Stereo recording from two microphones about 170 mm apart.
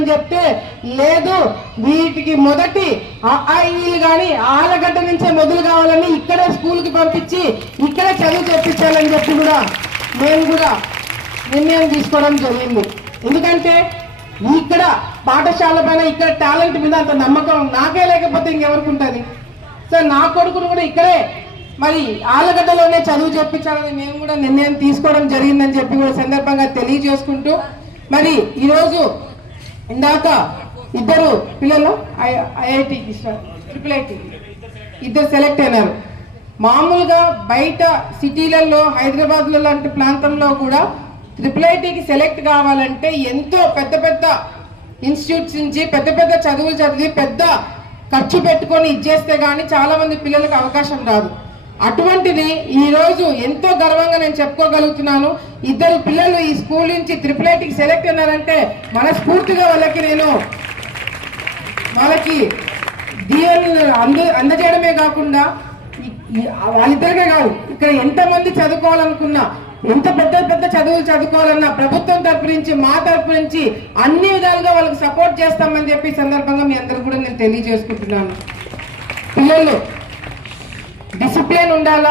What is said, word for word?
చెప్తే లేదు, వీటికి మొదటి అఆఈలు గాని ఆలగడ్డ నుంచే మొదలు కావాలని ఇక్కడే స్కూల్ కి పంపించి ఇక్కడే చదువు చెప్పించాలని చెప్పి కూడా మేము కూడా నిర్ణయం తీసుకోవడం జరిగింది. ఎందుకంటే ఇక్కడ పాఠశాల పైన ఇక్కడ టాలెంట్ మీద అంత నమ్మకం నాకే లేకపోతే ఇంకెవరికి ఉంటుంది. సార్ నా కొడుకును కూడా ఇక్కడే మరి ఆలగడ్డలోనే చదువు చెప్పించాలని మేము కూడా నిర్ణయం తీసుకోవడం జరిగిందని చెప్పి కూడా సందర్భంగా తెలియజేసుకుంటూ, మరి ఈరోజు ఇందాక ఇద్దరు పిల్లలు ఐఐటికి ట్రిపుల్ ఐటీ ఇద్దరు సెలెక్ట్ అయినారు. మామూలుగా బయట సిటీలలో హైదరాబాద్లో లాంటి ప్రాంతంలో కూడా ట్రిపుల్ ఐటీకి సెలెక్ట్ కావాలంటే ఎంతో పెద్ద పెద్ద ఇన్స్టిట్యూట్స్ నుంచి పెద్ద పెద్ద చదువులు చదివి పెద్ద ఖర్చు పెట్టుకొని ఇచ్చేస్తే కానీ చాలా మంది పిల్లలకు అవకాశం రాదు. అటువంటిది ఈరోజు ఎంతో గర్వంగా నేను చెప్పుకోగలుగుతున్నాను. ఇద్దరు పిల్లలు ఈ స్కూల్ నుంచి ట్రిపుల్ ఐటీకి సెలెక్ట్ అయినారంటే మనస్ఫూర్తిగా వాళ్ళకి నేను వాళ్ళకి దీవెనలు అంద అందజేయడమే కాకుండా వాళ్ళిద్దరికే కాదు, ఇక్కడ ఎంతమంది చదువుకోవాలనుకున్నా ఎంత పెద్ద పెద్ద చదువులు చదువుకోవాలన్నా ప్రభుత్వం తరపు నుంచి మా తరపు నుంచి అన్ని విధాలుగా వాళ్ళకి సపోర్ట్ చేస్తామని చెప్పి సందర్భంగా మీ అందరూ కూడా నేను తెలియజేసుకుంటున్నాను. పిల్లలు డిసిప్లిన్ ఉండాలా.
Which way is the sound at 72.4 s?
55° right (ahead or behind).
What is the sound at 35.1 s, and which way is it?
Speech, 60° right (ahead or behind).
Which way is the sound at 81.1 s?
60° right (ahead or behind).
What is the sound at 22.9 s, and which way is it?
Speech, 25° right (ahead or behind).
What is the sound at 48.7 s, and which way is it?
A woman's voice, 60° right (ahead or behind).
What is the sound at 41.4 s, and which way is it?
A woman's voice, 55° right (ahead or behind).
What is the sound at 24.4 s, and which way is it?
A woman's voice, 55° right (ahead or behind).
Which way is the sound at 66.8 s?
55° right (ahead or behind).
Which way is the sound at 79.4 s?
55° right (ahead or behind).